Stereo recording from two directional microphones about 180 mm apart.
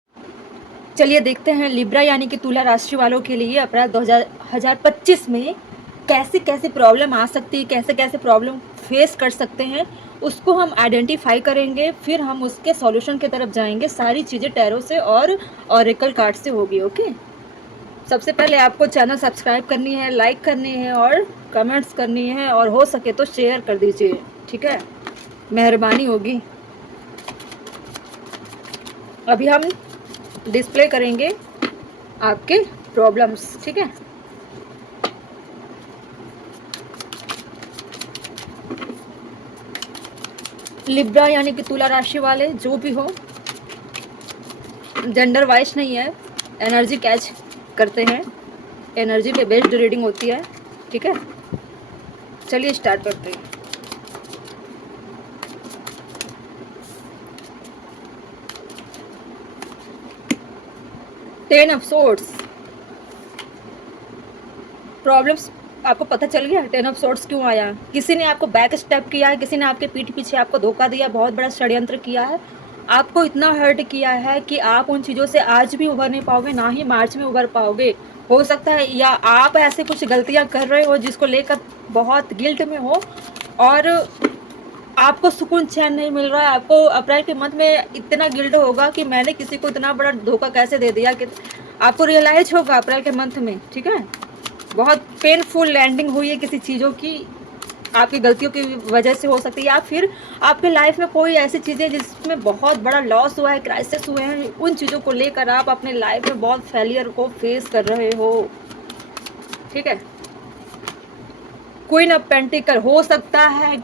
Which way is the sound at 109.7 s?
60° right (ahead or behind).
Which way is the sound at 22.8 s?
40° right (ahead or behind).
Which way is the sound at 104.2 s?
60° right (ahead or behind).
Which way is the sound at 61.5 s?
55° right (ahead or behind).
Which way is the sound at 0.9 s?
50° right (ahead or behind).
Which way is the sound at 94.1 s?
30° right (ahead or behind).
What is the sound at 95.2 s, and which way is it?
A woman's voice, 55° right (ahead or behind).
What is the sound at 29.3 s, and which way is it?
A woman's voice, 40° right (ahead or behind).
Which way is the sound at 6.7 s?
35° right (ahead or behind).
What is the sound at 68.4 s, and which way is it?
A woman's voice, 45° right (ahead or behind).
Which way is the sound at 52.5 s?
50° right (ahead or behind).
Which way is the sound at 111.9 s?
45° right (ahead or behind).